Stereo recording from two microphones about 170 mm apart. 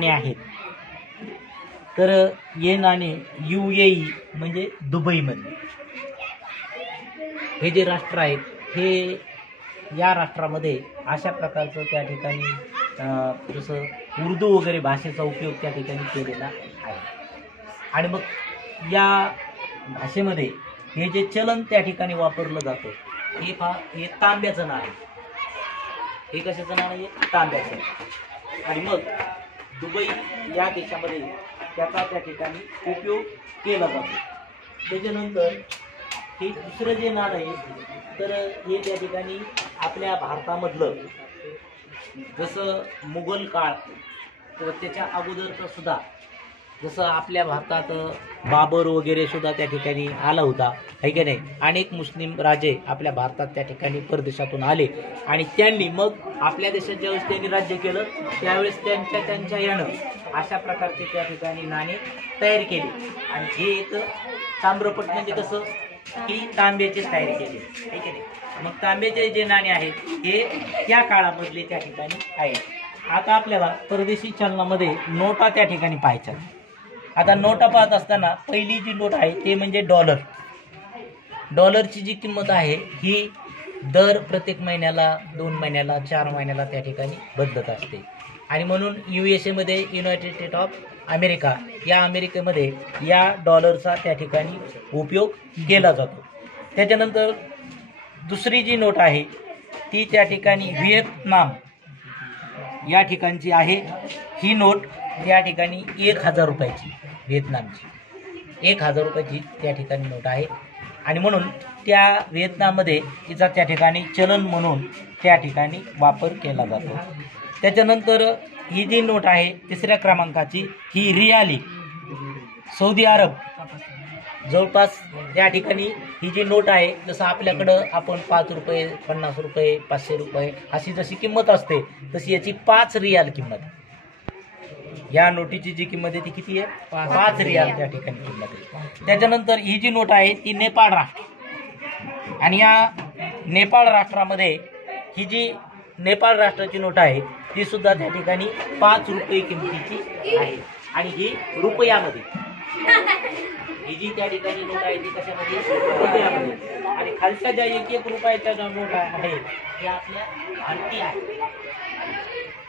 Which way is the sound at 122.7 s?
60° left (ahead or behind).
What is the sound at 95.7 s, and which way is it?
A man's voice, 55° left (ahead or behind).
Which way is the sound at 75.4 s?
50° left (ahead or behind).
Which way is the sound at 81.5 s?
65° left (ahead or behind).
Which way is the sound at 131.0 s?
60° left (ahead or behind).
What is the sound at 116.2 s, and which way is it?
A woman's voice, 70° left (ahead or behind).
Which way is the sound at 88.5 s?
65° left (ahead or behind).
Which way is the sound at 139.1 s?
65° left (ahead or behind).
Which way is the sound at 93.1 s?
55° left (ahead or behind).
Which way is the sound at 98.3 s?
70° left (ahead or behind).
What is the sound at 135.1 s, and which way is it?
A woman's voice, 65° left (ahead or behind).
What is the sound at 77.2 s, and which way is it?
A man's voice, 60° left (ahead or behind).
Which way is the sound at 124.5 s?
65° left (ahead or behind).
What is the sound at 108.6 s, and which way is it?
A man's voice, 70° left (ahead or behind).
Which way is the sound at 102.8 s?
65° left (ahead or behind).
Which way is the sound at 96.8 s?
70° left (ahead or behind).